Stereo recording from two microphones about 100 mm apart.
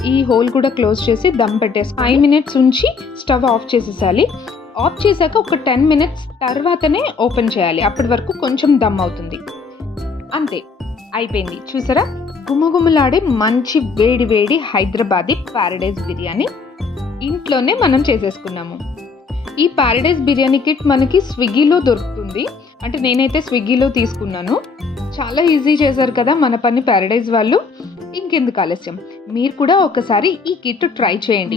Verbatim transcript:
ఈ హోల్ కూడా క్లోజ్ చేసి దమ్ పెట్టేసి ఫైవ్ మినిట్స్ ఉంచి స్టవ్ ఆఫ్ చేసేసాలి. ఆఫ్ చేశాక ఒక టెన్ మినిట్స్ తర్వాతనే ఓపెన్ చేయాలి, అప్పటి వరకు కొంచెం దమ్ అవుతుంది. అంతే, అయిపోయింది. చూసారా, గుమగుమలాడే మంచి వేడి వేడి హైదరాబాదీ ప్యారడైజ్ బిర్యానీ ఇంట్లోనే మనం చేసేసుకున్నాము. ఈ ప్యారడైజ్ బిర్యానీ కిట్ మనకి స్విగ్గీలో దొరుకుతుంది, అంటే నేనైతే స్విగ్గీలో తీసుకున్నాను. చాలా ఈజీ చేశారు కదా మన పని ప్యారడైజ్ వాళ్ళు. ఇంకెందుకు ఆలస్యం, మీరు కూడా ఒకసారి ఈ కిట్ ట్రై చేయండి.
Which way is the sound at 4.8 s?
75° left (ahead or behind).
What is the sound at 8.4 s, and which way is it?
Speech, 45° left (ahead or behind).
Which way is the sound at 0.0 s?
55° left (ahead or behind).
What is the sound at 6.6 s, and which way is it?
Speech, 65° left (ahead or behind).